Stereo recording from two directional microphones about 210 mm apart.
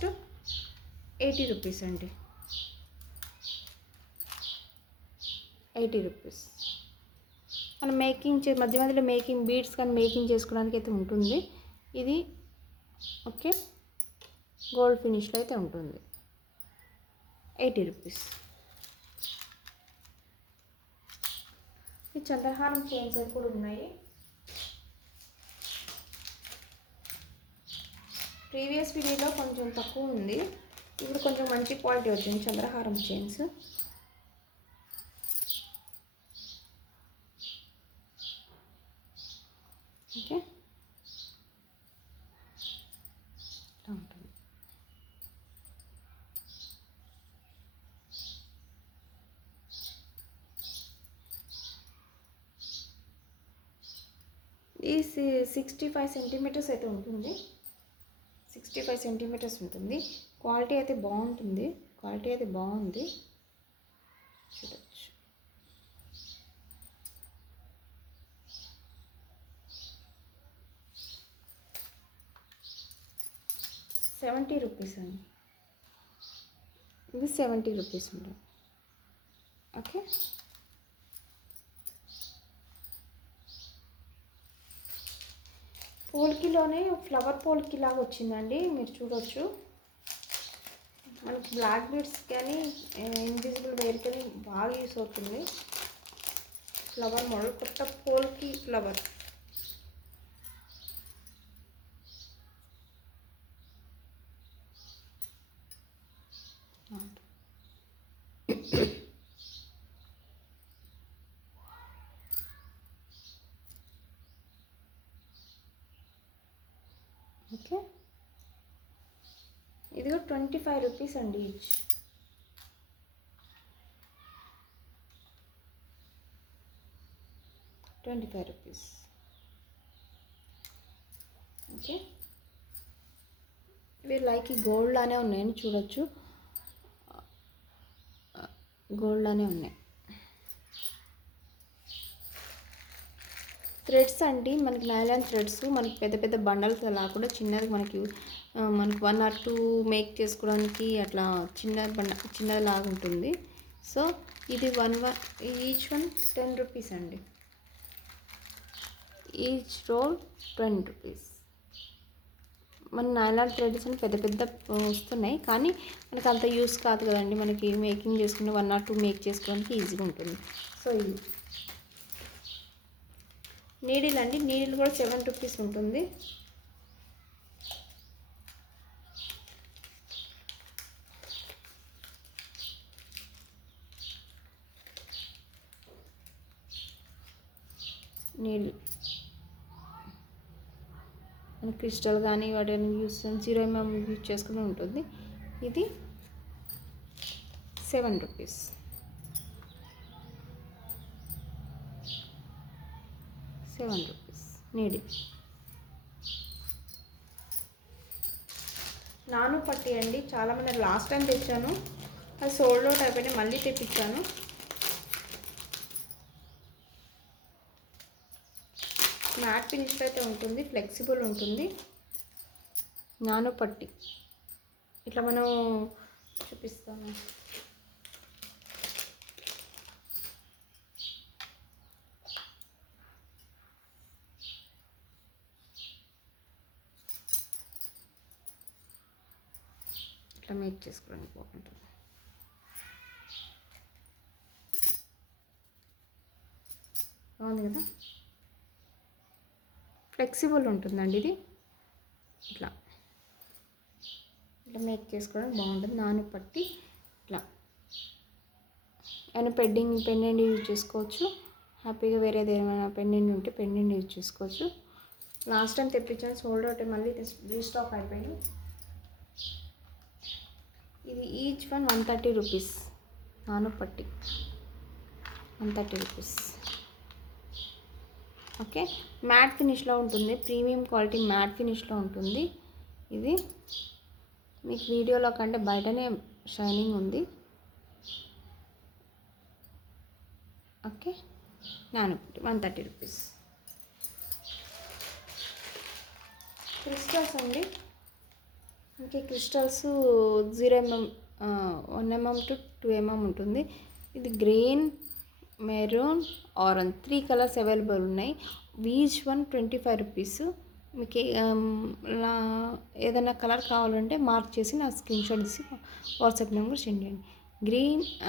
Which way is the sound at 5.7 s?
20° left (ahead or behind).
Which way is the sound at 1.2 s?
40° left (ahead or behind).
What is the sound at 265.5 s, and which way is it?
A woman's voice, 40° left (ahead or behind).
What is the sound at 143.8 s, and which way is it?
A woman's voice, 35° left (ahead or behind).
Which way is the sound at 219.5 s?
40° left (ahead or behind).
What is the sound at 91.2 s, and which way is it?
Speech, 40° left (ahead or behind).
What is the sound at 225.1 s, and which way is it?
Speech, 35° left (ahead or behind).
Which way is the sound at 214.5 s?
30° left (ahead or behind).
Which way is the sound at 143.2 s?
45° left (ahead or behind).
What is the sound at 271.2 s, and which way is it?
A woman's voice, 45° left (ahead or behind).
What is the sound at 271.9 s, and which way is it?
Speech, 30° left (ahead or behind).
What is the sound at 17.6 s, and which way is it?
Speech, 35° left (ahead or behind).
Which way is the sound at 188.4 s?
30° left (ahead or behind).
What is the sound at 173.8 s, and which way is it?
Speech, 35° left (ahead or behind).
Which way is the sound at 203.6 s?
25° left (ahead or behind).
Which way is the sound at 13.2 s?
25° left (ahead or behind).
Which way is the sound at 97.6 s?
40° left (ahead or behind).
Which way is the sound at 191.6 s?
30° left (ahead or behind).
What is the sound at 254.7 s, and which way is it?
Speech, 40° left (ahead or behind).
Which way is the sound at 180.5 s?
35° left (ahead or behind).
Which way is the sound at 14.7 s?
20° left (ahead or behind).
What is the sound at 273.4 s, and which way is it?
Speech, 20° left (ahead or behind).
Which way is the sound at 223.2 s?
25° left (ahead or behind).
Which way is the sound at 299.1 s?
35° left (ahead or behind).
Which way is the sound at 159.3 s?
20° left (ahead or behind).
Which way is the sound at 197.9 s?
30° left (ahead or behind).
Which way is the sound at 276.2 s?
20° left (ahead or behind).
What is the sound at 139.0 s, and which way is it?
Speech, 25° left (ahead or behind).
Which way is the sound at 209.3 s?
40° left (ahead or behind).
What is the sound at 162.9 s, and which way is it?
Speech, 20° left (ahead or behind).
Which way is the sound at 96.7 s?
40° left (ahead or behind).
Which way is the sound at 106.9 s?
30° left (ahead or behind).